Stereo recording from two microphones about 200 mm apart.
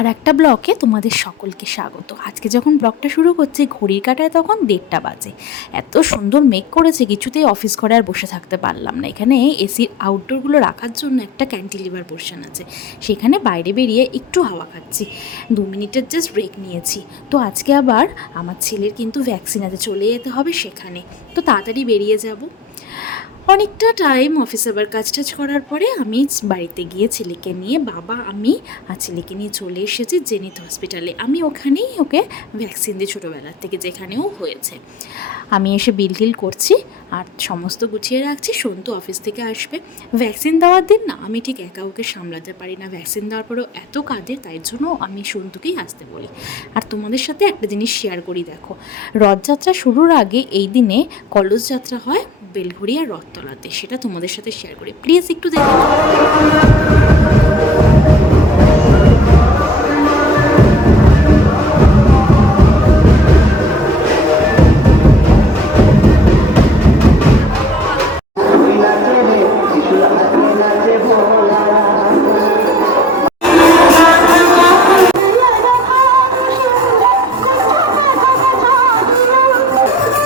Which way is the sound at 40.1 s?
50° left (ahead or behind).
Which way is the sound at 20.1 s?
50° left (ahead or behind).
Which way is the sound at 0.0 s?
55° left (ahead or behind).